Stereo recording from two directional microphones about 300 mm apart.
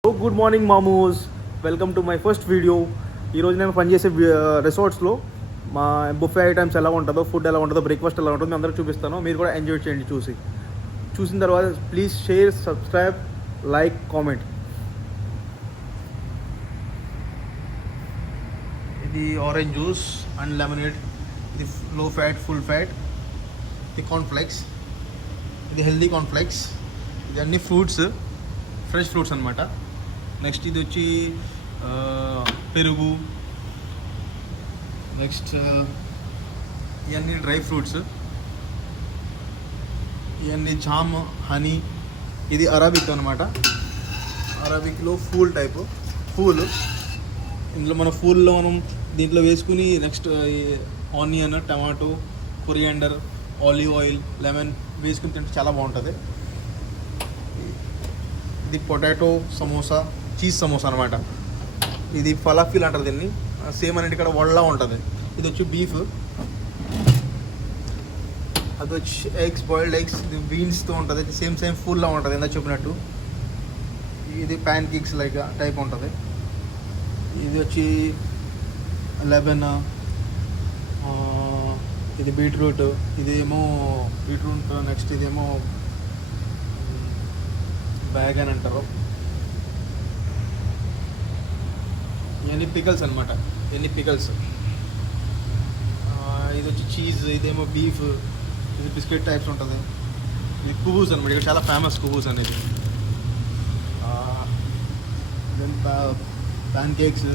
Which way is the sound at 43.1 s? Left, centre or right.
Centre.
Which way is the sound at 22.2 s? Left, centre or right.
Centre.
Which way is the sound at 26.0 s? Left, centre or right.
Centre.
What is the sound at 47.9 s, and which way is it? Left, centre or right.
Speech, centre.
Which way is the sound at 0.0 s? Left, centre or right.
Centre.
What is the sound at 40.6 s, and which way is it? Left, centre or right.
Speech, centre.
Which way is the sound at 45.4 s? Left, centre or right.
Centre.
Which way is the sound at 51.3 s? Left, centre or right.
Centre.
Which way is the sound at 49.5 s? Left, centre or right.
Right.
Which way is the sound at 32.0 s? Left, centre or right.
Left.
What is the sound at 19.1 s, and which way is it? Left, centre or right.
Speech, centre.